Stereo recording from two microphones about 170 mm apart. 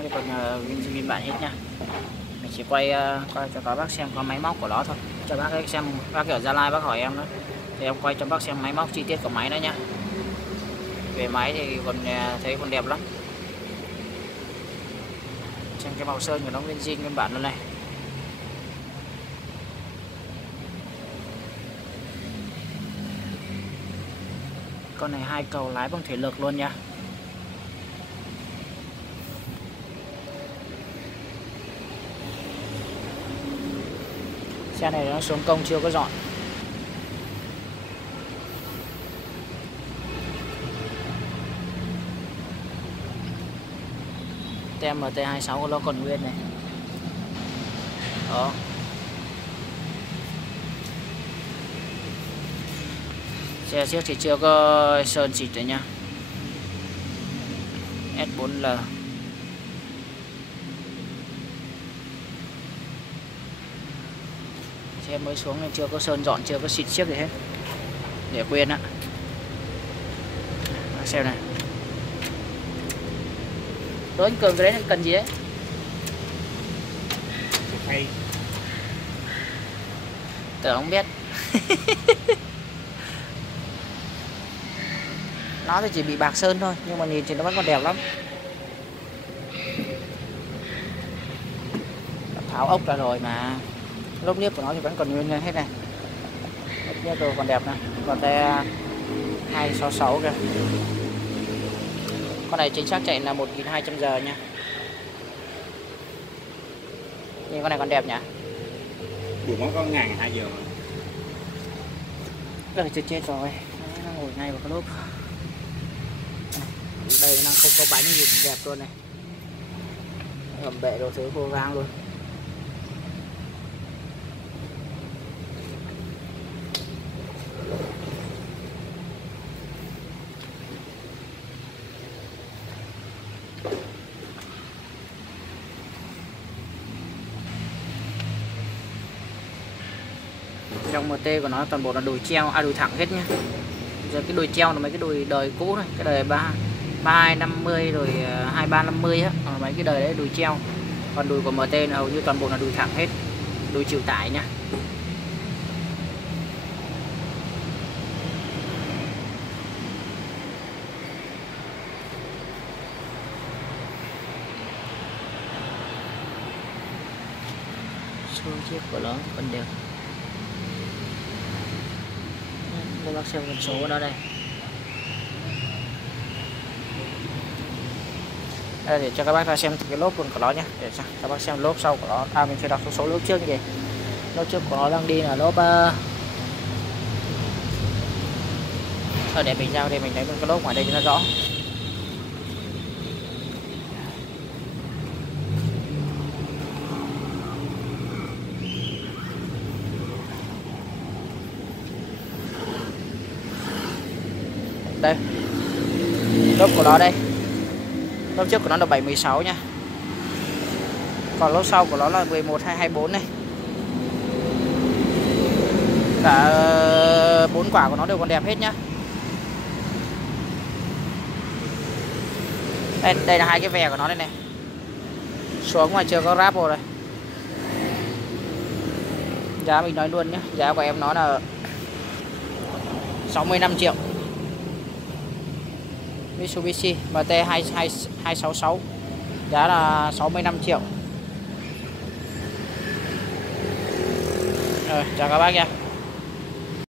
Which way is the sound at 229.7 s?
Centre (ahead or behind).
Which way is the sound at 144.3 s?
Centre (ahead or behind).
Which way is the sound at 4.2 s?
Centre (ahead or behind).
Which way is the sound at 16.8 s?
5° left (ahead or behind).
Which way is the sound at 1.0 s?
5° left (ahead or behind).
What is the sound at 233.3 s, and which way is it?
Speech, 5° left (ahead or behind).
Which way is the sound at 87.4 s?
5° left (ahead or behind).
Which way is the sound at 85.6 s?
10° left (ahead or behind).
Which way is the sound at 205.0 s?
Centre (ahead or behind).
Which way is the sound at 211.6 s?
15° right (ahead or behind).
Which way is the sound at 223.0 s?
5° left (ahead or behind).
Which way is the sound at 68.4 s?
10° right (ahead or behind).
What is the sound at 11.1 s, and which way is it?
Speech, centre (ahead or behind).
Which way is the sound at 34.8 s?
Centre (ahead or behind).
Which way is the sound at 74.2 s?
20° right (ahead or behind).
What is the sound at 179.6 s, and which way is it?
Speech, 5° left (ahead or behind).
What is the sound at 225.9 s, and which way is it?
Speech, 5° left (ahead or behind).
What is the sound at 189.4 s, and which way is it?
Speech, 5° left (ahead or behind).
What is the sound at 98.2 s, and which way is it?
Speech, 15° left (ahead or behind).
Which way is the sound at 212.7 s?
5° right (ahead or behind).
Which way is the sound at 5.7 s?
Centre (ahead or behind).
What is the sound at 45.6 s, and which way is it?
Speech, 10° left (ahead or behind).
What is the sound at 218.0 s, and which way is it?
Speech, 5° left (ahead or behind).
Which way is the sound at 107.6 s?
5° right (ahead or behind).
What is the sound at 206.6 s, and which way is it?
Speech, 5° left (ahead or behind).